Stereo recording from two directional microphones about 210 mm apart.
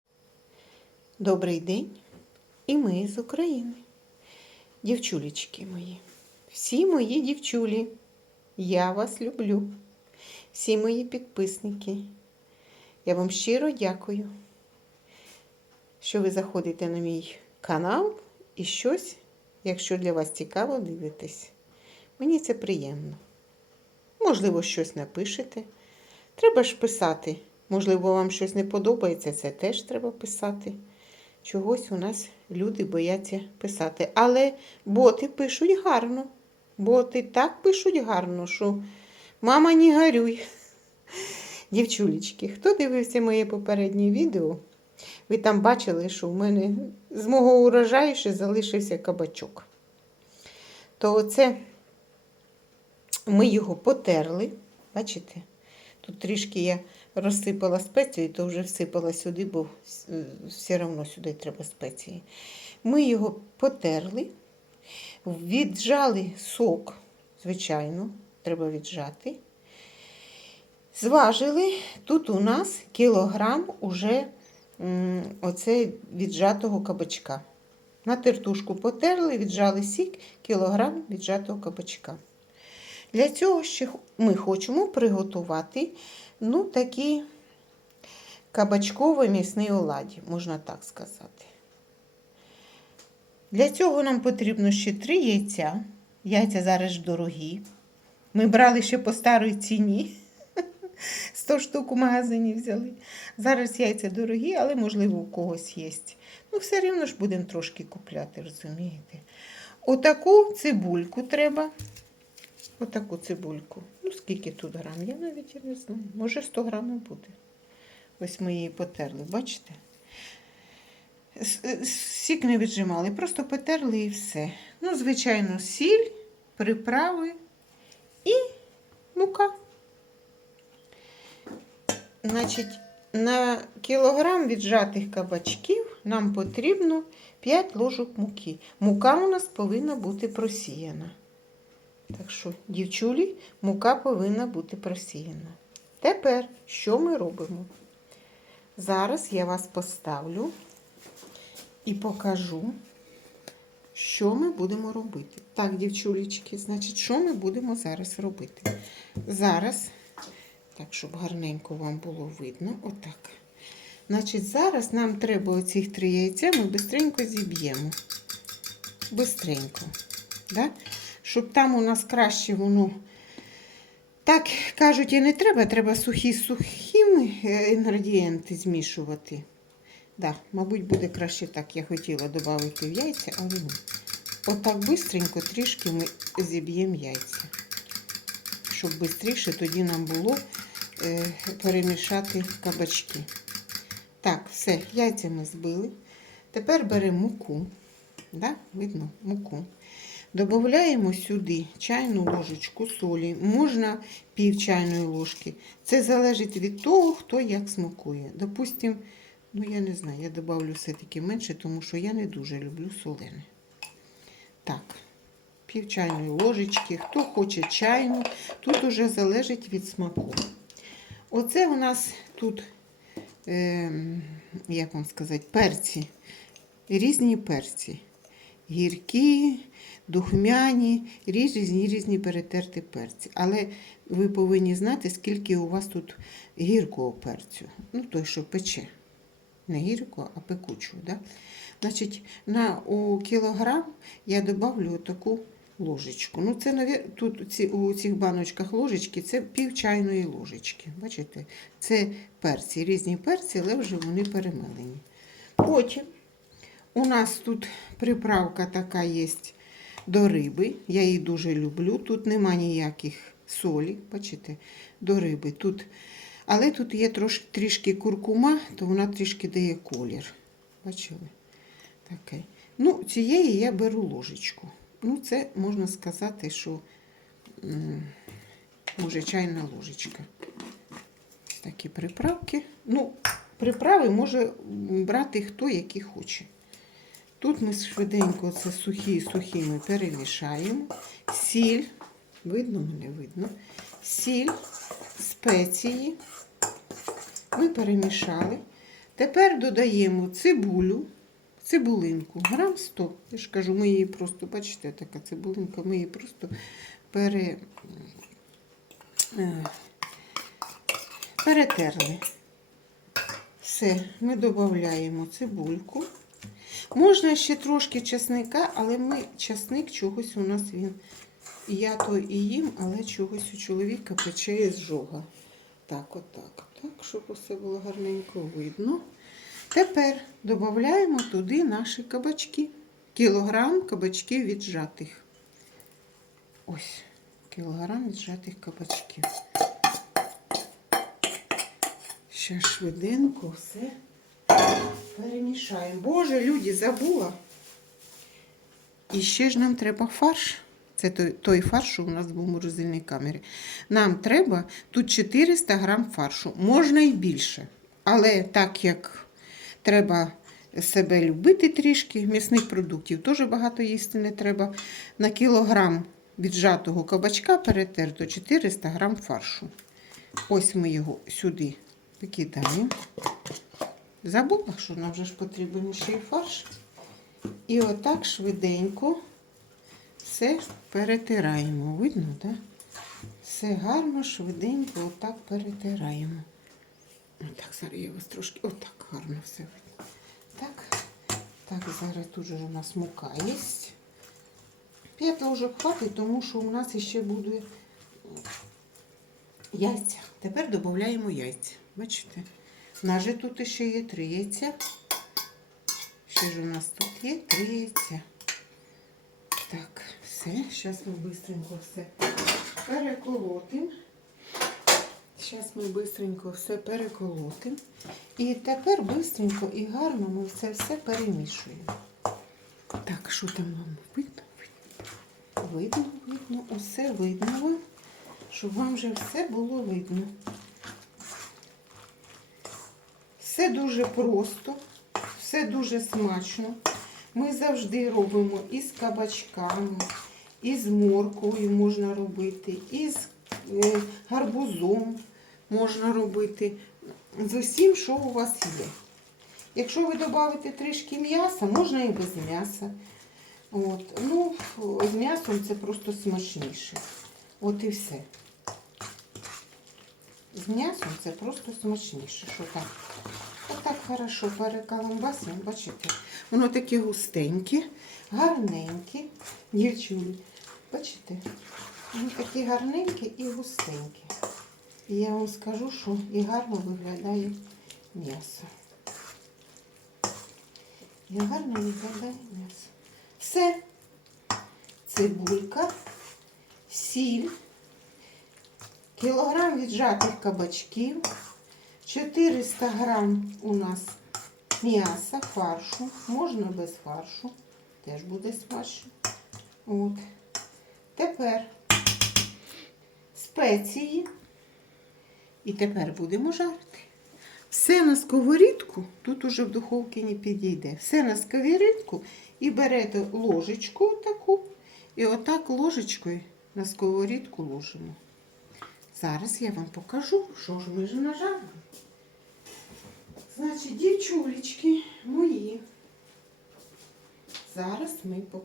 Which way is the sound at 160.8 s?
30° left (ahead or behind).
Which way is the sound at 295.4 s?
55° left (ahead or behind).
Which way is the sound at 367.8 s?
55° left (ahead or behind).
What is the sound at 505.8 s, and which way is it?
A woman's voice, 50° left (ahead or behind).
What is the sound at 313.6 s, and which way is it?
A woman's voice, 55° left (ahead or behind).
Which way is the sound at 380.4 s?
55° left (ahead or behind).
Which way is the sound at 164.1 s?
55° left (ahead or behind).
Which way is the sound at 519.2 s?
55° left (ahead or behind).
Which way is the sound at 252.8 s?
50° left (ahead or behind).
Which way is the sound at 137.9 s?
5° left (ahead or behind).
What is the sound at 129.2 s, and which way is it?
Speech, 5° left (ahead or behind).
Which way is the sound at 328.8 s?
35° left (ahead or behind).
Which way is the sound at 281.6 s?
50° left (ahead or behind).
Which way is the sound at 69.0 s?
Centre (ahead or behind).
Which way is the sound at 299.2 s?
50° left (ahead or behind).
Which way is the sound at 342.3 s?
50° left (ahead or behind).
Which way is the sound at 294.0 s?
55° left (ahead or behind).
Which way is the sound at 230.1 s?
45° left (ahead or behind).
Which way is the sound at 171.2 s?
50° left (ahead or behind).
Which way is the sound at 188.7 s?
50° left (ahead or behind).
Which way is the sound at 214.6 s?
50° left (ahead or behind).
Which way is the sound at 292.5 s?
25° left (ahead or behind).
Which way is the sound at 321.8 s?
55° left (ahead or behind).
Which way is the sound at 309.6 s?
10° left (ahead or behind).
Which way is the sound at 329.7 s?
50° left (ahead or behind).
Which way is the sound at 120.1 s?
Centre (ahead or behind).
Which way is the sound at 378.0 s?
55° left (ahead or behind).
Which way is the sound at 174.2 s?
50° left (ahead or behind).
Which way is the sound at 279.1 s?
55° left (ahead or behind).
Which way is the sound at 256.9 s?
50° left (ahead or behind).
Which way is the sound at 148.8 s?
10° left (ahead or behind).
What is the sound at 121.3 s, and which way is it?
Speech, centre (ahead or behind).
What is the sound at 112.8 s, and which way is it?
Speech, centre (ahead or behind).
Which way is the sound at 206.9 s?
50° left (ahead or behind).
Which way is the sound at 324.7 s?
25° left (ahead or behind).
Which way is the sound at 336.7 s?
55° left (ahead or behind).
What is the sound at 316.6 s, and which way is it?
A woman's voice, 55° left (ahead or behind).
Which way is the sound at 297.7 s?
55° left (ahead or behind).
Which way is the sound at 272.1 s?
45° left (ahead or behind).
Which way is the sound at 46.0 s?
Centre (ahead or behind).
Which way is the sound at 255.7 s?
40° left (ahead or behind).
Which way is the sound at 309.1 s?
50° left (ahead or behind).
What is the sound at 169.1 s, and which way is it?
A woman's voice, 50° left (ahead or behind).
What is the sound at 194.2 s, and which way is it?
Speech, 50° left (ahead or behind).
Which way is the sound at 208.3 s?
50° left (ahead or behind).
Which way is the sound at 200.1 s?
45° left (ahead or behind).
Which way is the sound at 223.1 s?
50° left (ahead or behind).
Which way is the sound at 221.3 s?
50° left (ahead or behind).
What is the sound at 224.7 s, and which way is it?
Speech, 45° left (ahead or behind).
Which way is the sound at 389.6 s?
55° left (ahead or behind).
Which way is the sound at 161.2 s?
35° left (ahead or behind).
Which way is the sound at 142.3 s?
5° left (ahead or behind).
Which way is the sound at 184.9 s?
45° left (ahead or behind).